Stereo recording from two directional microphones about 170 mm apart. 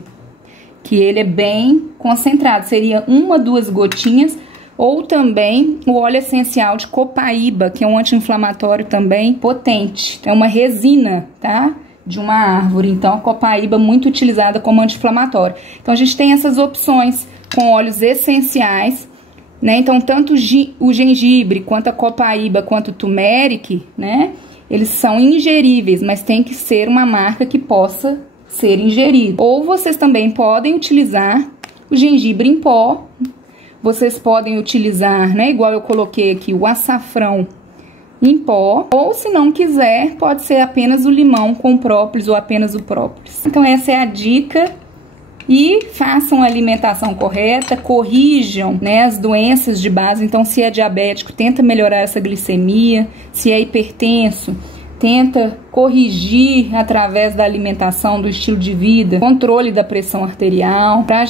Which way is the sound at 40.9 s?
40° right (ahead or behind).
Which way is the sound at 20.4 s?
40° right (ahead or behind).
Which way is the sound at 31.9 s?
35° right (ahead or behind).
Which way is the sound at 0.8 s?
45° right (ahead or behind).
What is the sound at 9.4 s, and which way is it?
A woman's voice, 35° right (ahead or behind).